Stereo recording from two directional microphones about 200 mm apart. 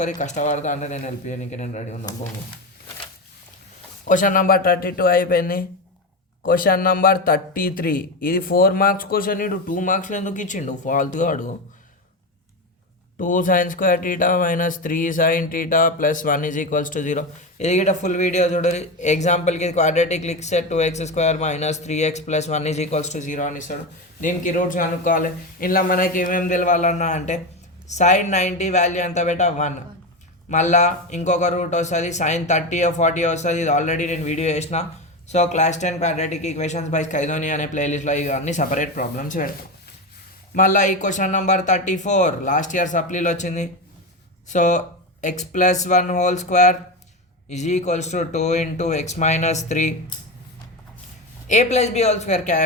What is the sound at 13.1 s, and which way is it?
A man's voice, 40° left (ahead or behind).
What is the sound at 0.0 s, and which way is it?
Speech, 35° left (ahead or behind).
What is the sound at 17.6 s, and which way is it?
A man's voice, 35° left (ahead or behind).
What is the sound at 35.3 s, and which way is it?
Speech, 35° left (ahead or behind).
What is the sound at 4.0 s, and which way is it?
A man's voice, 40° left (ahead or behind).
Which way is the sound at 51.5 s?
35° left (ahead or behind).